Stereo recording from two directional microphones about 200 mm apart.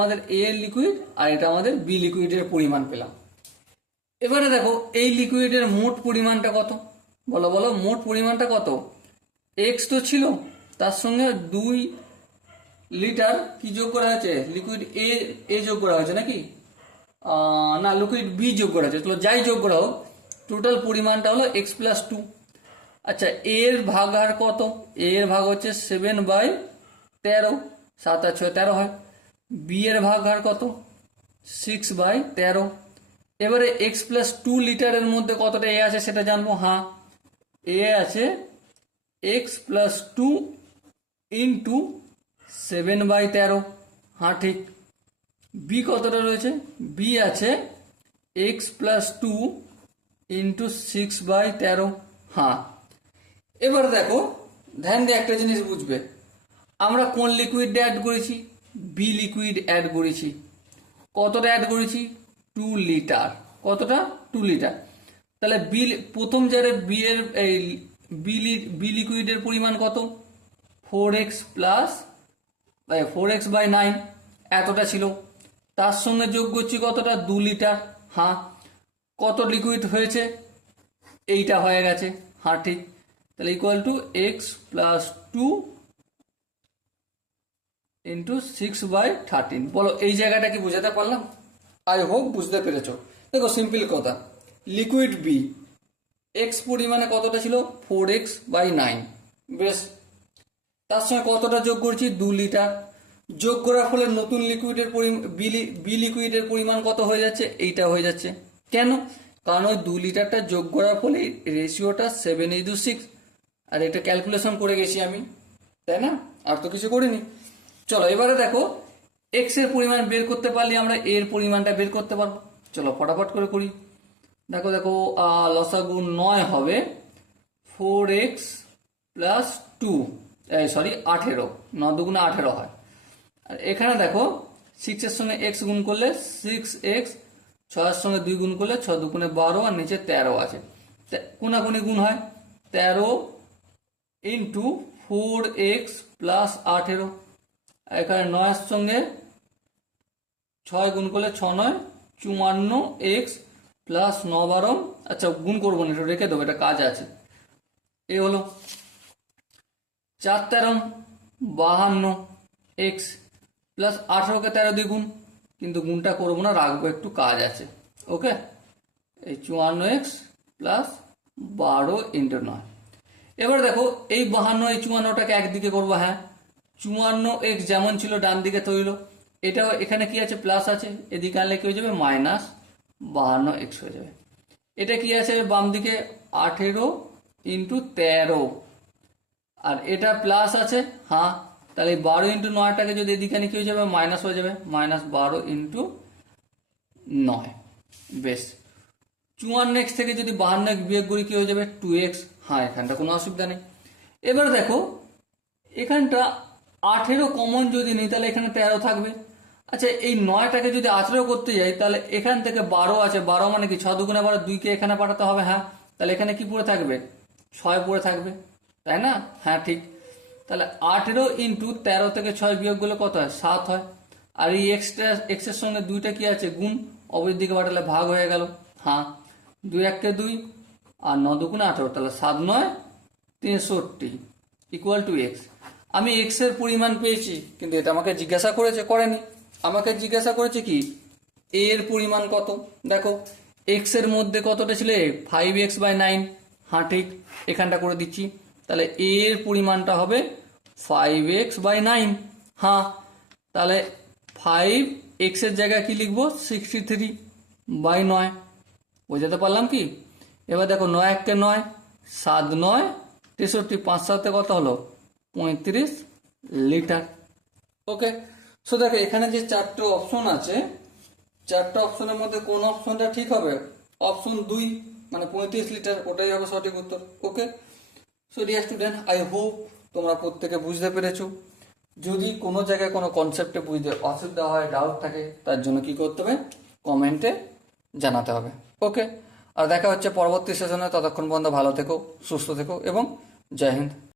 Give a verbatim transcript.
আমাদের এ এর লিকুইড আর এটা আমাদের বি লিকুইডের পরিমাণ পেলাম। এবারে দেখো এই লিকুইডের মোট পরিমাণটা কত, বলো বলো মোট পরিমাণটা কত। এক্স তো ছিল, তার সঙ্গে দুই লিটার কি যোগ করা হয়েছে, লিকুইড এ এ যোগ করা হয়েছে নাকি না লিকুইড বি যোগ করা হয়েছে, তো যাই যোগ করা হোক টোটাল পরিমাণটা হলো এক্স প্লাস টু। আচ্ছা এর ভাগ আর কত, এর ভাগ হচ্ছে সেভেন বাই তেরো, সাত আর ছয় তেরো হয়। বি এর ভাগ আর কত, সিক্স বাই তেরো। এবারে এক্স প্লাস টু লিটারের মধ্যে কতটা এ আছে সেটা জানবো। হ্যাঁ এ আছে x plus two into seven by তেরো, হ্যাঁ ঠিক। বি কতটা রয়েছে, বি আছে x plus two into six by তেরো, হ্যাঁ। এবার দেখো ধ্যান দিয়ে একটা জিনিস বুঝবে, আমরা কোন লিকুইডটা অ্যাড করেছি, বি লিকুইড অ্যাড করেছি। কতটা অ্যাড করেছি, টু লিটার। কতটা, টু লিটার। তাহলে বি প্রথম জারে বি এর এই বি লিকুইডের পরিমাণ কত, four x plus four x by nine, এতটা ছিল। তার সঙ্গে যোগ করছি কতটা, দু লিটার, হ্যাঁ। কত লিকুইড হয়েছে, এইটা হয়ে গেছে, হ্যাঁ ঠিক। তাহলে equal to x plus two into six by thirteen. বলো এই জায়গাটা কি বুঝাতে পারলাম? আই হোপ বুঝতে পেরেছ। দেখো সিম্পল কথা, লিকুইড বি এক্স পরিমাণে কতটা ছিল, ফোর এক্স বাই নাইন, বেশ। তার সঙ্গে কতটা যোগ করছি, দু লিটার। যোগ করার ফলে নতুন লিকুইডের বি লিকুইডের পরিমাণ কত হয়ে যাচ্ছে, এইটা হয়ে যাচ্ছে। কেন, কারণ ওই দু লিটারটা যোগ করার ফলে রেশিওটা সেভেন ইজ টু সিক্স, আর এটা ক্যালকুলেশন করে গেছি আমি, তাই না, আর তো কিছু করিনি। চলো এবারে দেখো এক্স এর পরিমাণ বের করতে পারলে আমরা এর পরিমাণটা বের করতে পারবো। চলো ফটাফট করে করি। দেখো দেখো লসাগু নয় হবে four x plus two, sorry আঠেরো, ন দুগুণে আঠেরো হয়। আর এখানে দেখো সিক্স এর সঙ্গে এক্স গুণ করলে সিক্স এক্স, ছয়ের সঙ্গে দুই গুণ করলে ছ দুগুণে বারো, আর নিচে তেরো আছে, কোনাকুনি গুণ হয়, তেরো ইন্টু ফোর এক্স প্লাস আঠেরো। এখানে নয়ের সঙ্গে ছয় গুণ করলে ছ নয় চুয়ান্ন এক্স প্লাস ন বারো, আচ্ছা গুণ করবো না, এটা রেখে দেবো, এটা কাজ আছে। এ হলো চার তেরো বাহান্ন এক্স প্লাস আঠেরোকে তেরো দিয়ে গুণ, কিন্তু গুণটা করবো না, রাখবো, একটু কাজ আছে। ওকে, এই চুয়ান্ন এক্স প্লাস বারো ইন্টু নয়। এবার দেখো এই বাহান্ন এই চুয়ান্নটাকে একদিকে করবো, হ্যাঁ। চুয়ান্ন এক্স যেমন ছিল ডান দিকে তৈল, এটাও এখানে কি আছে, প্লাস আছে, এদিকে আনলে কি হয়ে যাবে, মাইনাস বাহান্ন এক্স হয়ে যাবে। এটা কি আছে বাম দিকে, আঠেরো ইন্টু তেরো, আর এটা প্লাস আছে, হ্যাঁ। তাহলে বারো ইন্টু নয়টাকে যদি এদিকে আনি কি হয়ে যাবে, মাইনাস হয়ে যাবে, মাইনাস বারো ইন্টু নয়, বেশ। চুয়ান্ন এক্স থেকে যদি বাহান্ন এক্স বিয়োগ করি কি হয়ে যাবে, টু এক্স, হ্যাঁ এখানটা কোনো অসুবিধা নেই। এবার দেখো এখানটা আঠেরো কমন যদি নিই তাহলে এখানে তেরো থাকবে। আচ্ছা এই নয়টাকে যদি আঠেরো করতে যাই তাহলে এখান থেকে বারো আছে, বারো মানে কি ছ দুগুণে বারো, দুইকে এখানে পাঠাতে হবে, হ্যাঁ। তাহলে এখানে কি পড়ে থাকবে, ছয় পড়ে থাকবে, তাই না, হ্যাঁ ঠিক। তাহলে আঠেরো ইন্টু তেরো থেকে ছয় বিয়োগ করলে কত হয়, সাত হয়। আর এই এক্সটা এক্সের সঙ্গে দুইটা কি আছে, গুণ, অপরের দিকে পাঠালে ভাগ হয়ে গেল, হ্যাঁ। দুই এককে দুই, আর ন দুগুণে আঠেরো, তাহলে সাত নয় তেষট্টি ইকুয়াল টু এক্স। আমি এক্স এর পরিমাণ পেয়েছি, কিন্তু এটা আমাকে জিজ্ঞাসা করেছে, করেনি, আমাকে জিজ্ঞাসা করেছে কি এর পরিমাণ কত। দেখো এক্স এর মধ্যে কতটা ছিল, ফাইভ এক্স বাই নাইন, হ্যাঁ ঠিক, এখানটা করে দিচ্ছি। তাহলে এর পরিমাণটা হবে ফাইভ এক্স বাই নাইন, হ্যাঁ। তাহলে ফাইভ এক্স এর জায়গায় কি লিখবো, সিক্সটি থ্রি বাই নয়, বোঝাতে পারলাম কি। এবার দেখো নয় এককে নয়, সাত নয় তেষট্টি, পাঁচ সাথে কত হলো, পঁয়ত্রিশ লিটার। ওকে, সো দেখো এখানে যে চারটে অপশন আছে, চারটা অপশনের মধ্যে কোন অপশনটা ঠিক হবে, অপশন দুই মানে পঁয়ত্রিশ লিটার, ওটাই হবে সঠিক উত্তর। ওকে, so dear student, I hope তোমরা প্রত্যেকে বুঝতে পেরেছো। যদি কোনো জায়গায় কোনো কনসেপ্টে বুঝতে অসুবিধা হয়, ডাউট থাকে, তার জন্য কি করতে হবে, কমেন্টে জানাতে হবে। ওকে, আর দেখা হচ্ছে পরবর্তী সেশনে, ততক্ষণ পর্যন্ত ভালো থেকো, সুস্থ থেকো এবং জয় হিন্দ।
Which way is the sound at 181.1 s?
35° right (ahead or behind).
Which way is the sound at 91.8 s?
20° right (ahead or behind).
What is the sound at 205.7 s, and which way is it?
Speech, 35° right (ahead or behind).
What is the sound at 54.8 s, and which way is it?
A man's voice, 25° right (ahead or behind).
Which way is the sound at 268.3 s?
20° right (ahead or behind).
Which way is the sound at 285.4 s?
30° right (ahead or behind).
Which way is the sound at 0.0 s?
45° right (ahead or behind).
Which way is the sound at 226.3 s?
35° right (ahead or behind).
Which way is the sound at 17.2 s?
50° right (ahead or behind).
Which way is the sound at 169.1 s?
40° right (ahead or behind).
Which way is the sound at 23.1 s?
45° right (ahead or behind).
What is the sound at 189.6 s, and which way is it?
A man's voice, 35° right (ahead or behind).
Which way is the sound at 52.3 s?
45° right (ahead or behind).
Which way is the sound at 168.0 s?
40° right (ahead or behind).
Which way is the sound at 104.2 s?
40° right (ahead or behind).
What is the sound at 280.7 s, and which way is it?
A man's voice, 5° right (ahead or behind).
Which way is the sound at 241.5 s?
50° right (ahead or behind).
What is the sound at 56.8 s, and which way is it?
Speech, 35° right (ahead or behind).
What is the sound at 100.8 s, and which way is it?
A man's voice, 40° right (ahead or behind).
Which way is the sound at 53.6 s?
40° right (ahead or behind).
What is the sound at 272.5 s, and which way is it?
Speech, 35° right (ahead or behind).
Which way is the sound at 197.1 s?
40° right (ahead or behind).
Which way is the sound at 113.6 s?
45° right (ahead or behind).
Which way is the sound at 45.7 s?
40° right (ahead or behind).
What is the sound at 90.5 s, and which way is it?
A man's voice, 45° right (ahead or behind).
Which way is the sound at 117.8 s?
45° right (ahead or behind).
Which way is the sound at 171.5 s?
35° right (ahead or behind).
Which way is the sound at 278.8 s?
35° right (ahead or behind).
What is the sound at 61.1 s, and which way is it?
A man's voice, 45° right (ahead or behind).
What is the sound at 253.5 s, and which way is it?
A woman's voice, 35° right (ahead or behind).